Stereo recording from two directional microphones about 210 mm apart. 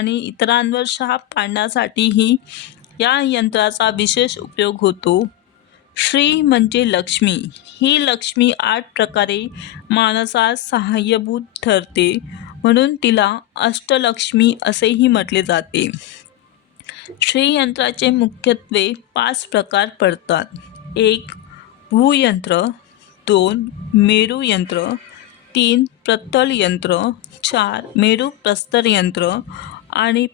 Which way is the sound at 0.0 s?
55° left (ahead or behind).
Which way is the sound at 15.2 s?
55° left (ahead or behind).